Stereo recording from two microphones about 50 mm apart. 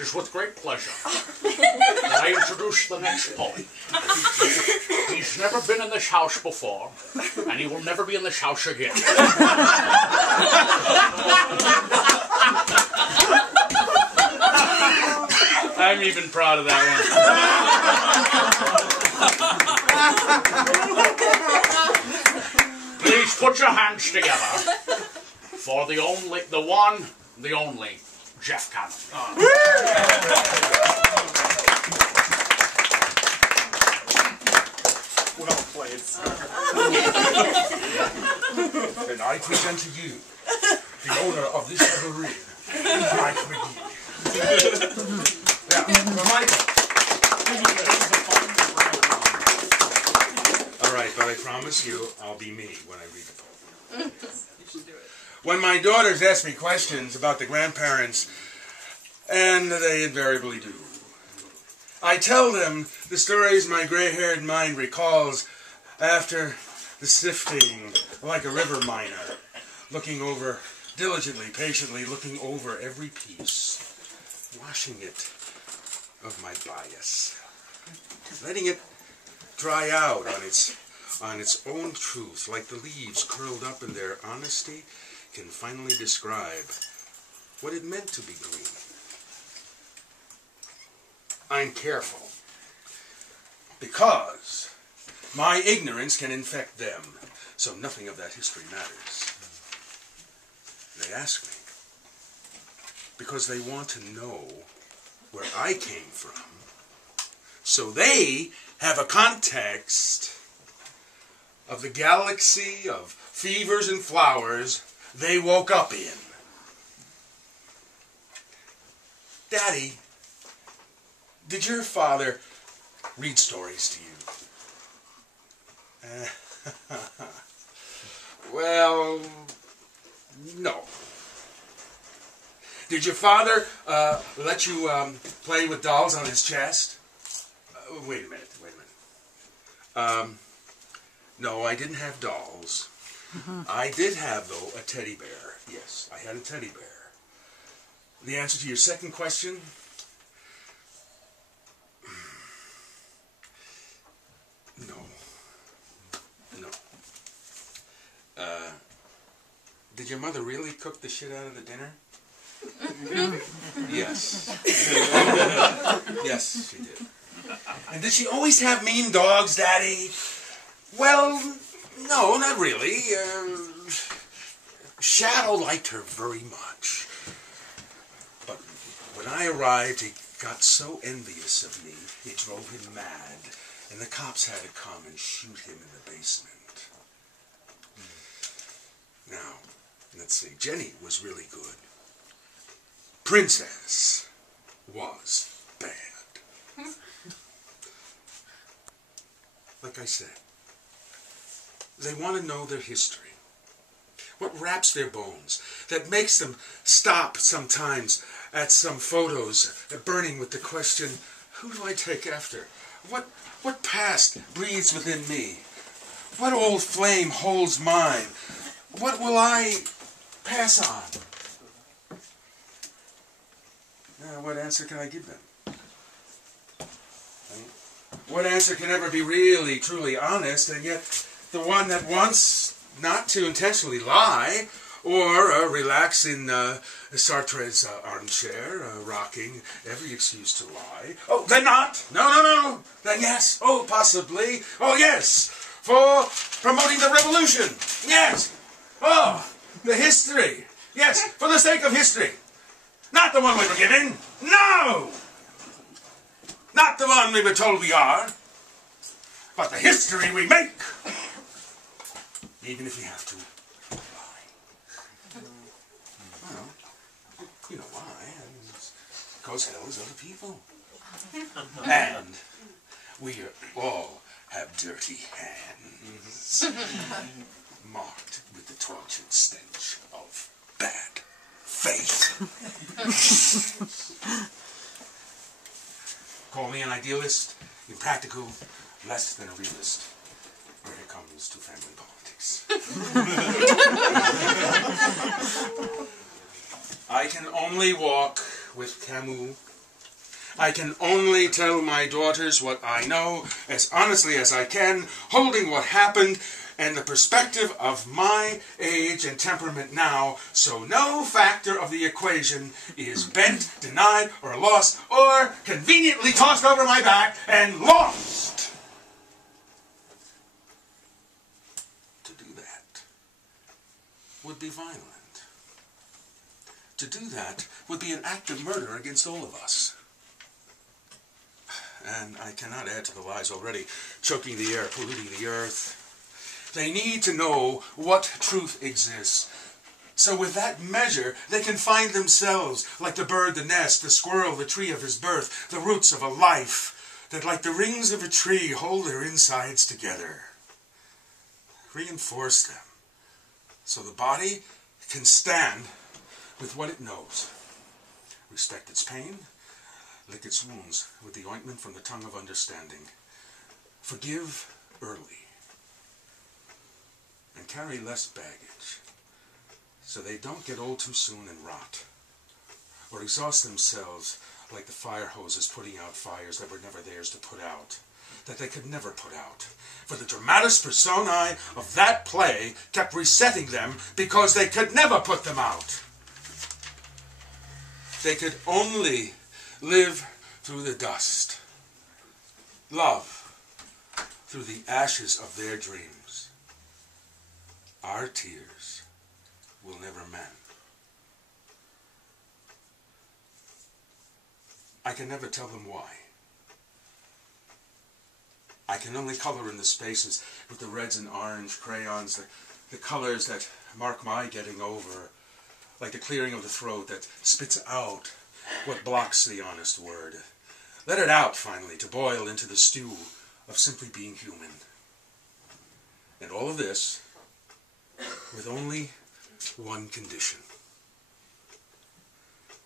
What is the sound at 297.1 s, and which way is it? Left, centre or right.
Speech, centre.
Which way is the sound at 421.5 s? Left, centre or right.
Centre.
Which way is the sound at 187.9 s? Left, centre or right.
Centre.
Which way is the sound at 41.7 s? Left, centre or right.
Right.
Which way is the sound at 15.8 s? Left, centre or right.
Centre.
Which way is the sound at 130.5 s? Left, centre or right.
Centre.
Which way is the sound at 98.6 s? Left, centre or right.
Centre.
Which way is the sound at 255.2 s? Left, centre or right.
Centre.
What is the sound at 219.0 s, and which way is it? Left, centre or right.
Speech, centre.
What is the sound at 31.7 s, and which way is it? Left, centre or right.
Applause, centre.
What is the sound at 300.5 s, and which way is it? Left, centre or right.
Speech, centre.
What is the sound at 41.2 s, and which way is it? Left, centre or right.
Speech, centre.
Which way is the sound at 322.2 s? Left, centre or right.
Centre.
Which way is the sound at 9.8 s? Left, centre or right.
Right.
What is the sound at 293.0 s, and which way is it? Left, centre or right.
Speech, centre.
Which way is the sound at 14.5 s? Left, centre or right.
Right.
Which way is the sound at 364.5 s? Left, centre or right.
Centre.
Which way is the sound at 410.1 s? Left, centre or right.
Centre.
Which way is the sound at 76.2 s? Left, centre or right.
Centre.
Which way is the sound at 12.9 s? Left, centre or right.
Right.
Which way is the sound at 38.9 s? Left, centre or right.
Centre.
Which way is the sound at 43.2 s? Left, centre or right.
Centre.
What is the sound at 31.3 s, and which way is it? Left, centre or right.
Applause, right.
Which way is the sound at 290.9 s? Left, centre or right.
Centre.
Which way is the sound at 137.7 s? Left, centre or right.
Centre.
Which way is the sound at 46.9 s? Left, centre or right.
Centre.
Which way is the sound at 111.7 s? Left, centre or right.
Centre.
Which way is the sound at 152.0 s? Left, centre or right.
Centre.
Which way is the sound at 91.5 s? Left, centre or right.
Centre.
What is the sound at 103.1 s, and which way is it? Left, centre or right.
Speech, centre.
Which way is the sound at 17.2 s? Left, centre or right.
Centre.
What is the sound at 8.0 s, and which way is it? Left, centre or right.
Speech, centre.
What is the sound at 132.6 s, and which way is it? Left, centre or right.
Speech, centre.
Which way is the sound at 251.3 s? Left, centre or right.
Centre.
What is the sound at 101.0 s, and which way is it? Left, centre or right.
Speech, centre.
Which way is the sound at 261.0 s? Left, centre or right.
Centre.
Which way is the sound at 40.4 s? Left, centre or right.
Centre.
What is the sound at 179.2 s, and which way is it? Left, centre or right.
Speech, centre.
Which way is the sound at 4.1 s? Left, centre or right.
Right.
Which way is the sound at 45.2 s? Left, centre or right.
Centre.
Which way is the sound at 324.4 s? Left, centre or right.
Centre.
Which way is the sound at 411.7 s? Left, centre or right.
Centre.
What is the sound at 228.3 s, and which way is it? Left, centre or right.
Speech, left.